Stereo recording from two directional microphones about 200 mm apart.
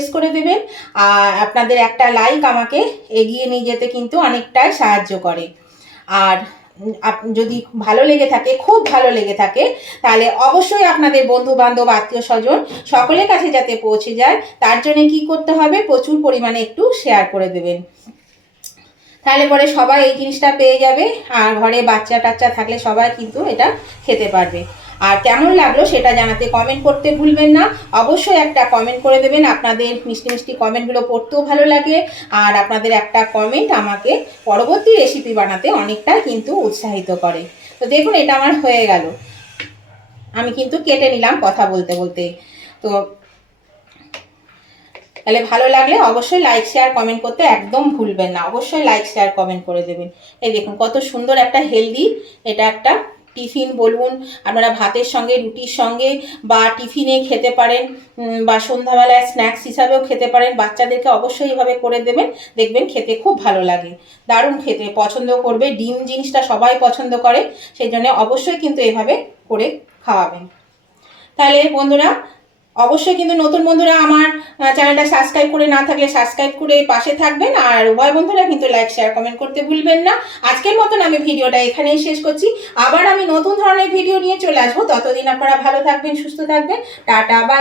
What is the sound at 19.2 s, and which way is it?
Speech, 20° right (ahead or behind).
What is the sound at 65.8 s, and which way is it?
Speech, 25° right (ahead or behind).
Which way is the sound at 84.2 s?
25° right (ahead or behind).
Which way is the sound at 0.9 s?
20° right (ahead or behind).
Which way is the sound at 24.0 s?
20° right (ahead or behind).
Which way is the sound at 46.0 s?
25° right (ahead or behind).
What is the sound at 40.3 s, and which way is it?
A woman's voice, 25° right (ahead or behind).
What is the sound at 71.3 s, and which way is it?
Speech, 30° right (ahead or behind).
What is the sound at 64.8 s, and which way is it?
A woman's voice, 25° right (ahead or behind).